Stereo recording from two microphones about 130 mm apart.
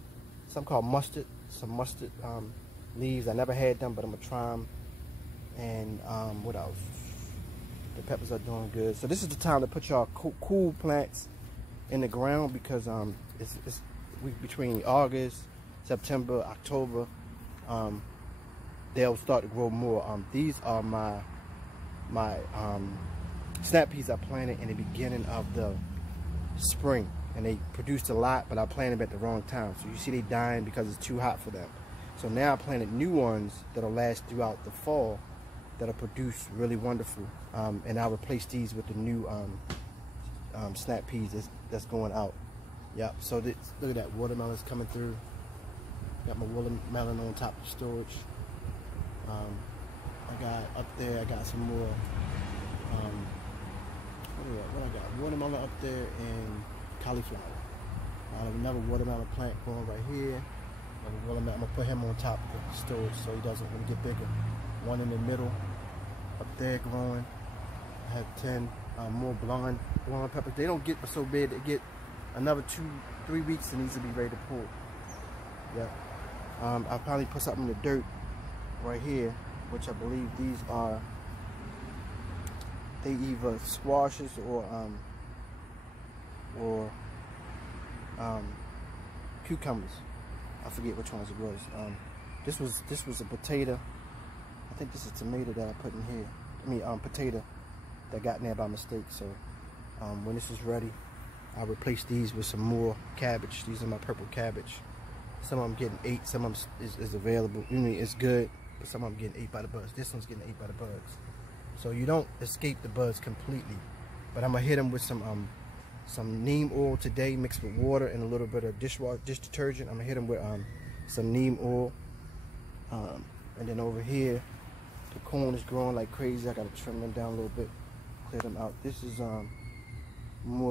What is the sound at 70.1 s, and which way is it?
Speech, 20° left (ahead or behind).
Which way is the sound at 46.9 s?
40° left (ahead or behind).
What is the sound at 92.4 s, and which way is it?
Speech, 20° right (ahead or behind).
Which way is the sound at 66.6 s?
25° left (ahead or behind).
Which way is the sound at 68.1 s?
25° left (ahead or behind).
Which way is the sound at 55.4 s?
60° left (ahead or behind).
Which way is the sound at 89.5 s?
Centre (ahead or behind).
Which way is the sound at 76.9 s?
Centre (ahead or behind).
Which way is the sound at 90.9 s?
Centre (ahead or behind).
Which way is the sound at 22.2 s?
15° right (ahead or behind).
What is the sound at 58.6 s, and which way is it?
Speech, 45° left (ahead or behind).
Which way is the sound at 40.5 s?
Centre (ahead or behind).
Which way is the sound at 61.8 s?
35° left (ahead or behind).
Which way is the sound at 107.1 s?
20° right (ahead or behind).